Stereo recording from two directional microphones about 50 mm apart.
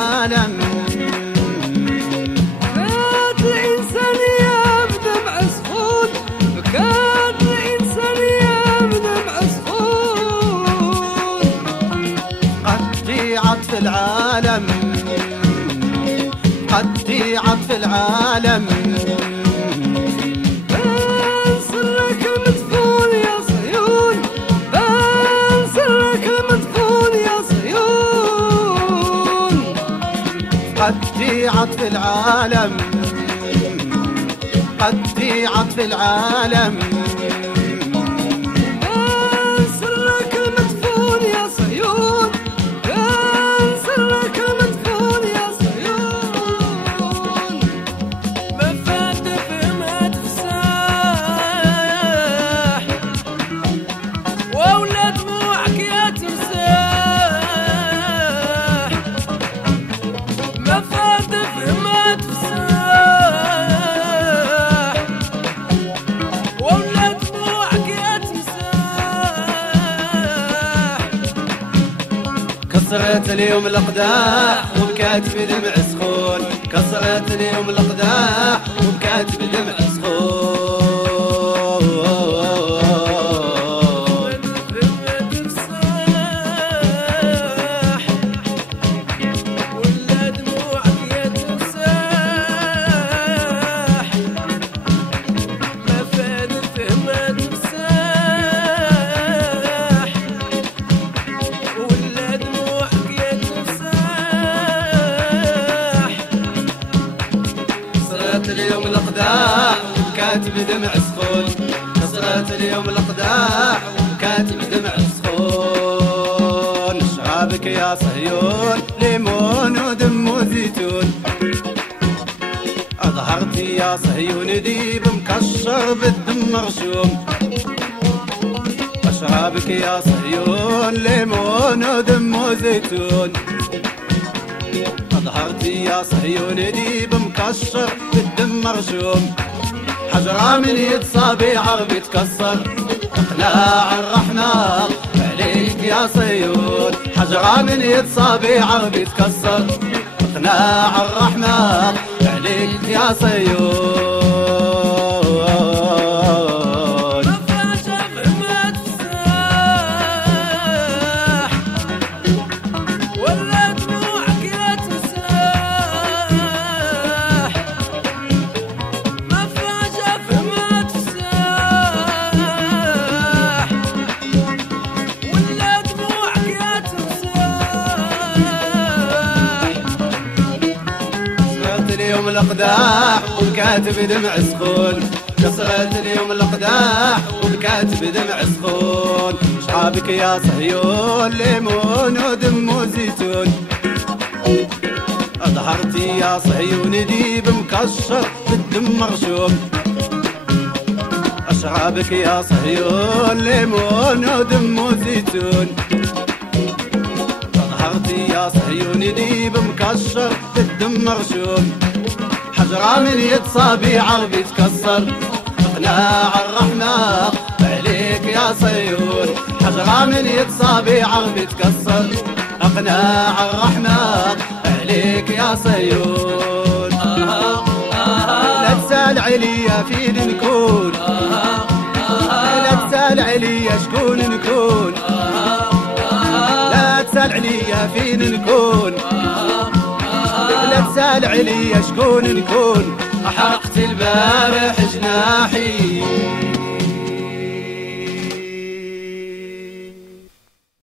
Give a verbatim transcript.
العالم بكات الإنسانية بدمع سخون بكات الإنسانية بدمع سخون قد ضيعت في العالم قد ضيعت في العالم قد ضيعت في العالم قد ضيعت في العالم كان سرك المدفون يا صهيون كان سرك المدفون يا صهيون مفاتح ما تفساح وأولاد دموعك يا تمساح مفاتح ما تفساح وأولاد دموعك يا تمساح كسرت اليوم الأقداح وبكات بدمع سخون كسرت اليوم الأقداح وبكات بدمع سخون ما تفساح ولا دموعك يا تمساح مفاتح ما تفساح ولا دموعك يا تمساح كسرت اليوم الأقداح وكاتب دمع سخون كسرت اليوم الأقداح وكاتب دمع سخون شرابك يا صهيون ليمون ودم وزيتون أظهرتي يا صهيون ديب مكشر بالدم مرشوم أشرابك يا صهيون ليمون ودم وزيتون أظهرتي يا صهيون ديب مكشر بالدم مرشوم حجرة من يد صابيعة بيتكسر اقلاع الرحمن عليك يا صهيون حجرة من يد صابيعة بيتكسر اقلاع الرحمن عليك يا صهيون اليوم الأقداح وبكاتب دمع سخون كسرت اليوم الأقداح وبكاتب دمع سخون شرابك يا صهيون ليمون ودم وزيتون أظهرتي يا صهيون ديب مكشر بالدم مرشوم أشرابك يا صهيون ليمون ودم وزيتون أظهرتي يا صهيون ديب مكشر بالدم مرشوم حجرة من يد صابيعة بيتكسر اقلاع الرحمن عليك يا صهيون حجرة من يد صابيعة بيتكسر اقلاع الرحمن عليك يا صهيون لا تسال عليا فين نكون لا تسال عليا شكون نكون لا تسال عليا فين نكون لا تسال عليا شكون نكون أحرقت البارح جناحي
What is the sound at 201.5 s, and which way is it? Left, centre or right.
Music, left.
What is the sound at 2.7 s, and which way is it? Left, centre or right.
Music, left.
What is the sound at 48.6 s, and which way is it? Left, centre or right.
Music, left.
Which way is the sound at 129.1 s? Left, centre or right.
Left.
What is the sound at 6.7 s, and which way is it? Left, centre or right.
Music, left.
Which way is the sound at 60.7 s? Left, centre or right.
Left.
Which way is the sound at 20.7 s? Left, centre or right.
Left.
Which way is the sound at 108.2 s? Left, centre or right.
Left.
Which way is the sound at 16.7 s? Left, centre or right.
Left.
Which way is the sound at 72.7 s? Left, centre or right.
Left.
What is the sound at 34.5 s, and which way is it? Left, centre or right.
Music, left.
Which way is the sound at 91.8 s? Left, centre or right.
Left.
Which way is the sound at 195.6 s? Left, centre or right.
Left.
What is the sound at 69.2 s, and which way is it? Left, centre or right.
Music, left.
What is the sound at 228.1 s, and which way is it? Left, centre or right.
Music, left.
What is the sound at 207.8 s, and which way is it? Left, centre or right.
Music, left.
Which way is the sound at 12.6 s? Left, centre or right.
Left.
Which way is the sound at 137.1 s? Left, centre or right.
Left.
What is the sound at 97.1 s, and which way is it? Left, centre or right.
Music, left.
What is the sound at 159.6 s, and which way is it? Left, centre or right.
Music, left.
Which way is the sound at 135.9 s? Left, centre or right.
Left.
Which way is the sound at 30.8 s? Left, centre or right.
Left.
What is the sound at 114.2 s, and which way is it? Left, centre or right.
Music, left.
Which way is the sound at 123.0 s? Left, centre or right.
Left.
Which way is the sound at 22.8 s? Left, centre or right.
Left.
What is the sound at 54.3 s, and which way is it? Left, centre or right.
Music, left.